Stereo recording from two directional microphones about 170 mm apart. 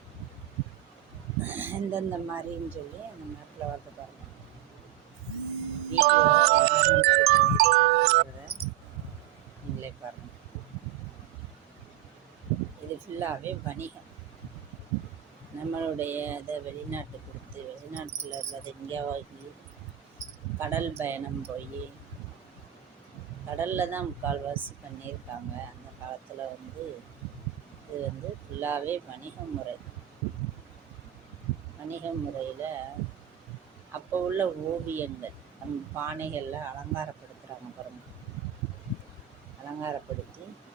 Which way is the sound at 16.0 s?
10° right (ahead or behind).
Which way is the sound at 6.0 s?
70° right (ahead or behind).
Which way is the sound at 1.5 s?
10° right (ahead or behind).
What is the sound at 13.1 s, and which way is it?
Speech, 10° right (ahead or behind).